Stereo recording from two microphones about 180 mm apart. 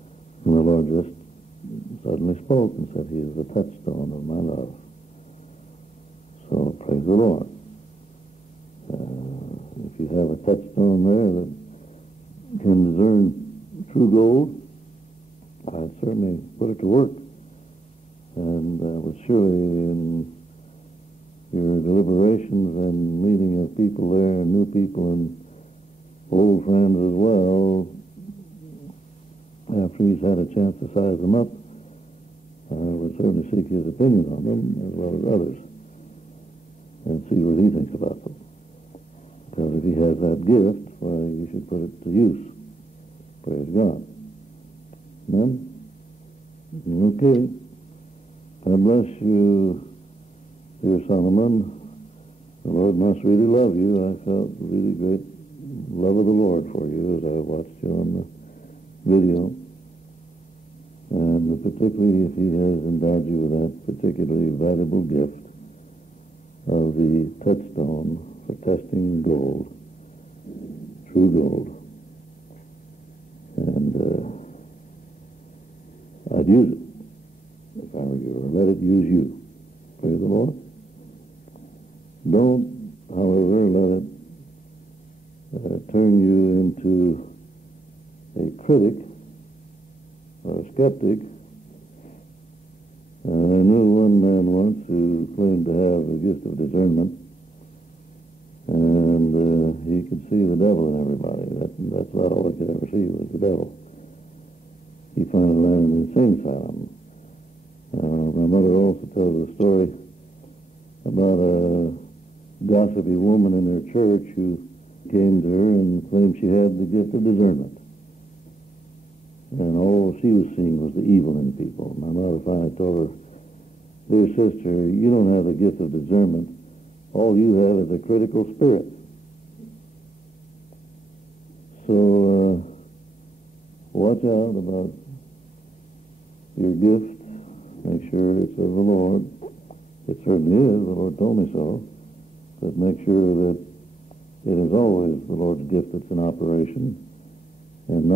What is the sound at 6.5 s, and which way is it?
Speech, 40° left (ahead or behind).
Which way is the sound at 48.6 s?
35° left (ahead or behind).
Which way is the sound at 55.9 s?
45° left (ahead or behind).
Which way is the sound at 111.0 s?
40° left (ahead or behind).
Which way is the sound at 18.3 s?
35° left (ahead or behind).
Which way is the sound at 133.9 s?
40° left (ahead or behind).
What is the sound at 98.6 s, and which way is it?
Speech, 40° left (ahead or behind).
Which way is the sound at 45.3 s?
40° left (ahead or behind).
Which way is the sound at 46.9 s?
40° left (ahead or behind).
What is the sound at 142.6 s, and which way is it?
Speech, 35° left (ahead or behind).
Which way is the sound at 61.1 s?
40° left (ahead or behind).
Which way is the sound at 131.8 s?
40° left (ahead or behind).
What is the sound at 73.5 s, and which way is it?
Stomach rumble, 45° left (ahead or behind).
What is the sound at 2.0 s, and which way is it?
Speech, 40° left (ahead or behind).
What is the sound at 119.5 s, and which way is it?
Speech, 40° left (ahead or behind).